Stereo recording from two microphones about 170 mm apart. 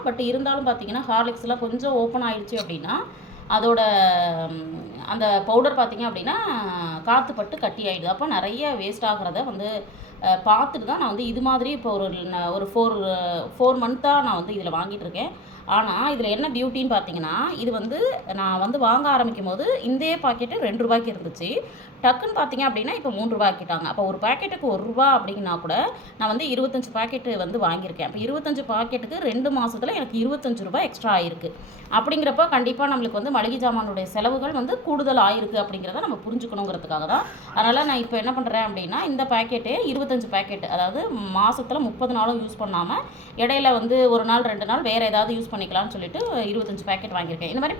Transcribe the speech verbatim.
But இருந்தாலும் பார்த்திங்கன்னா ஹார்லிக்ஸ்லாம் கொஞ்சம் ஓப்பன் ஆகிடுச்சு அப்படின்னா அதோட அந்த பவுடர் பார்த்திங்க அப்படின்னா காற்று பட்டு கட்டி ஆகிடுது. அப்போ நிறைய வேஸ்ட் ஆகிறத வந்து பார்த்துட்டு தான் நான் வந்து இது மாதிரி இப்போ ஒரு ஒரு ஃபோர் ஃபோர் மந்த்தாக நான் வந்து இதில் வாங்கிட்டுருக்கேன். ஆனால் இதில் என்ன பியூட்டின்னு பார்த்தீங்கன்னா, இது வந்து நான் வந்து வாங்க ஆரம்பிக்கும் போது இந்த பாக்கெட்டு ரெண்டு ரூபாய்க்கு இருந்துச்சு. டக்குன்னு பார்த்தீங்க அப்படின்னா இப்போ மூன்று ரூபா ஆக்கிட்டாங்க. அப்போ ஒரு பாக்கெட்டுக்கு ஒரு ரூபா அப்படின்னா கூட நான் வந்து இருபத்தஞ்சு பாக்கெட்டு வந்து வாங்கியிருக்கேன். அப்போ இருபத்தஞ்சு பாக்கெட்டுக்கு ரெண்டு மாதத்தில் எனக்கு இருபத்தஞ்சு ரூபாய் எக்ஸ்ட்ரா ஆகிருக்கு. அப்படிங்கிறப்ப கண்டிப்பாக நம்மளுக்கு வந்து மளிகை ஜாமானுடைய செலவுகள் வந்து கூடுதல் ஆகிருக்கு அப்படிங்கிறத நம்ம புரிஞ்சுக்கணுங்கிறதுக்காக தான். அதனால் நான் இப்போ என்ன பண்ணுறேன் அப்படின்னா, இந்த பாக்கெட்டே இருபத்தஞ்சு பாக்கெட்டு, அதாவது மாதத்தில் முப்பது நாளும் யூஸ் பண்ணாமல் இடையில வந்து ஒரு நாள் ரெண்டு நாள் வேறு ஏதாவது யூஸ் பண்ணிக்கலாம்னு சொல்லிட்டு இருபத்தஞ்சு பாக்கெட் வாங்கியிருக்கேன். இந்த மாதிரி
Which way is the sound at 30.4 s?
35° left (ahead or behind).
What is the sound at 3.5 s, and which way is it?
A woman's voice, 45° left (ahead or behind).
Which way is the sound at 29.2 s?
55° left (ahead or behind).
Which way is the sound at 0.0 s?
45° left (ahead or behind).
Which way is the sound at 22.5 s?
45° left (ahead or behind).